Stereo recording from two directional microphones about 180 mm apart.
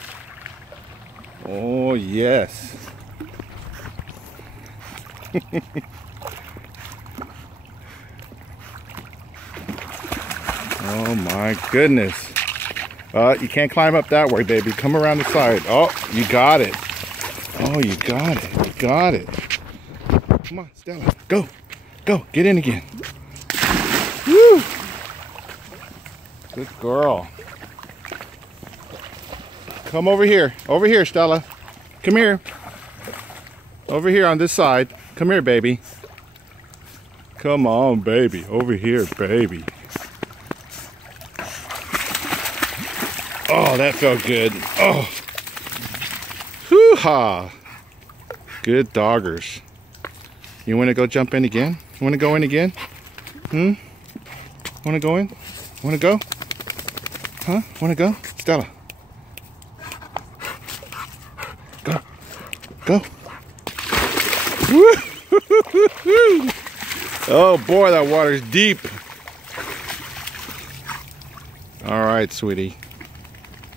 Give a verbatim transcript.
Oh yes. Oh my goodness. Uh, you can't climb up that way, baby. Come around the side. Oh, you got it. Oh, you got it. You got it. Come on, Stella. Go. Go. Get in again. Woo. Good girl. Come over here. Over here, Stella. Come here. Over here on this side. Come here, baby. Come on, baby. Over here, baby. Oh, that felt good. Oh. Hoo-ha. Good doggers. You want to go jump in again? You want to go in again? Hmm? Want to go in? Want to go? Huh? Want to go? Stella. Go. Go. Oh boy, that water's deep. All right, sweetie.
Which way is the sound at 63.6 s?
5° left (ahead or behind).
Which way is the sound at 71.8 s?
5° left (ahead or behind).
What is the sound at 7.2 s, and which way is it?
Boat, 20° right (ahead or behind).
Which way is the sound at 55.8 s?
5° right (ahead or behind).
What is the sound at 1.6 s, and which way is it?
Speech, 55° right (ahead or behind).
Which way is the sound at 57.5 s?
5° right (ahead or behind).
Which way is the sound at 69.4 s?
5° left (ahead or behind).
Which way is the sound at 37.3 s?
5° right (ahead or behind).